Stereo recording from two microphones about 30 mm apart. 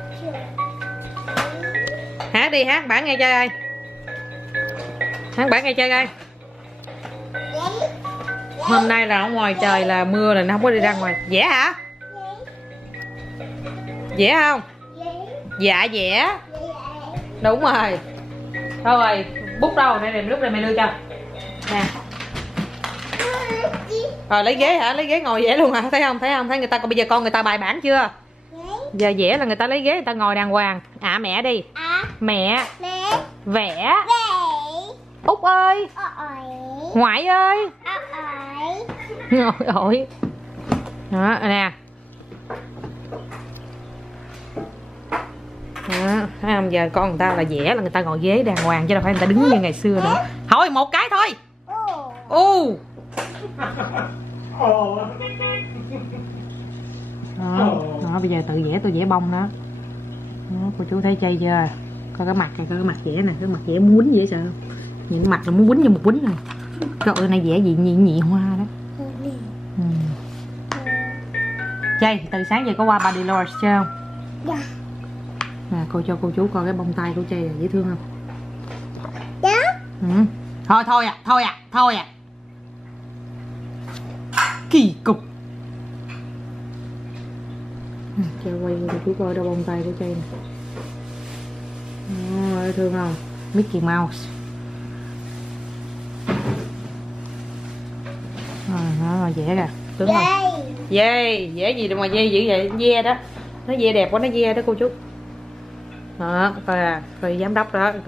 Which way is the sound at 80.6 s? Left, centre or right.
Centre.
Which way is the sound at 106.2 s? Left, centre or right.
Centre.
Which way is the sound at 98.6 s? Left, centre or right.
Centre.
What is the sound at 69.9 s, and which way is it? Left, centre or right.
Music, centre.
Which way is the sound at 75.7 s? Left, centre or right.
Centre.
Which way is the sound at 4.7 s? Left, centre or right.
Right.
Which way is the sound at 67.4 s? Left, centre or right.
Centre.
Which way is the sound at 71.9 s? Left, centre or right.
Centre.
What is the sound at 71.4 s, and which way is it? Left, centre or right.
Ice cream truck, centre.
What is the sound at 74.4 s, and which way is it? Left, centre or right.
A woman's voice, centre.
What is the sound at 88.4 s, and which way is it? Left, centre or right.
A woman's voice, centre.